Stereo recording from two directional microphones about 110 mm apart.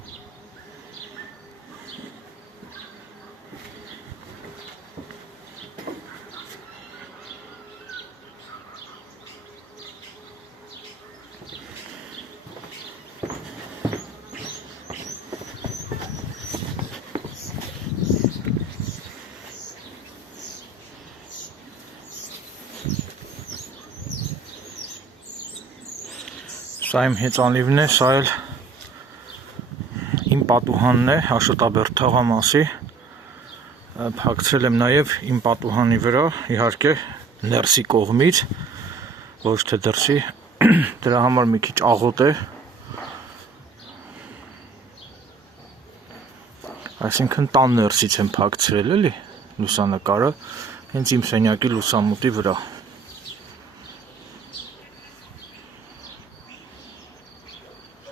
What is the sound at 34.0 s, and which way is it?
Speech, 25° right (ahead or behind).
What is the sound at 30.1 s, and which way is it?
Speech, 30° right (ahead or behind).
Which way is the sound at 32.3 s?
30° right (ahead or behind).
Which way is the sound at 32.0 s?
45° right (ahead or behind).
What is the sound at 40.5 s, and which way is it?
Speech, 15° right (ahead or behind).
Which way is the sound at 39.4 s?
30° right (ahead or behind).